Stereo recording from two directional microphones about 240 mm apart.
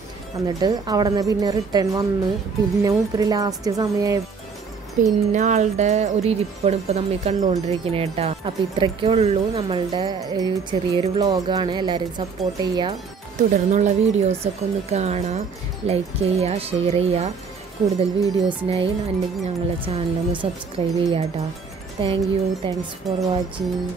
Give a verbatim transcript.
എന്നിട്ട് അവിടെ നിന്ന് പിന്നെ റിട്ടേൺ വന്ന് പിന്നെ മൂപ്പര് ലാസ്റ്റ് സമയമായി പിന്നെ ആളുടെ ഒരു ഇരിപ്പാണ് ഇപ്പോൾ നമ്മൾ കണ്ടുകൊണ്ടിരിക്കുന്നത് കേട്ടോ. അപ്പോൾ ഇത്രയൊക്കെ ഉള്ളൂ നമ്മളുടെ ഒരു ചെറിയൊരു വ്ളോഗാണ്. എല്ലാവരും സപ്പോർട്ട് ചെയ്യുക. തുടർന്നുള്ള വീഡിയോസൊക്കെ ഒന്ന് കാണാം, ലൈക്ക് ചെയ്യുക, ഷെയർ ചെയ്യുക. കൂടുതൽ വീഡിയോസിനായി ഞങ്ങളുടെ ചാനലൊന്ന് സബ്സ്ക്രൈബ് ചെയ്യുക കേട്ടോ. Thank you. Thanks for watching.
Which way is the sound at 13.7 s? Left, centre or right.
Right.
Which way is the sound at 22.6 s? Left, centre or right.
Right.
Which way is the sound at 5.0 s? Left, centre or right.
Right.